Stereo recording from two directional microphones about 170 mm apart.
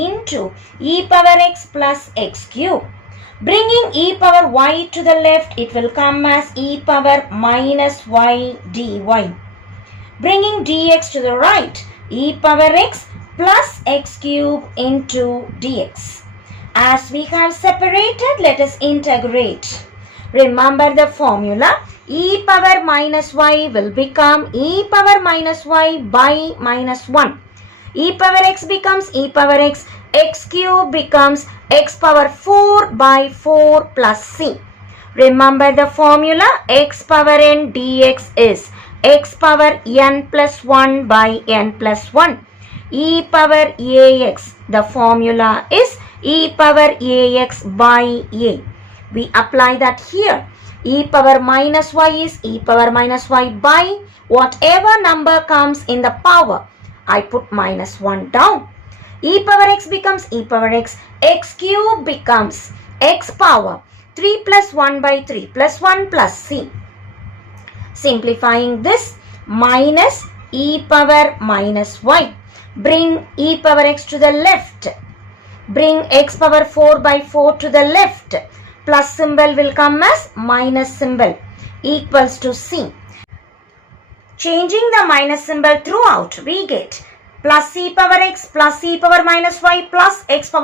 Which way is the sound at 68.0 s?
20° left (ahead or behind).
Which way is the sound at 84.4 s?
15° left (ahead or behind).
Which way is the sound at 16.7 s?
25° left (ahead or behind).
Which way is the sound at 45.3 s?
5° left (ahead or behind).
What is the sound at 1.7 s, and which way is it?
A child's voice, 35° left (ahead or behind).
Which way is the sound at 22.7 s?
20° left (ahead or behind).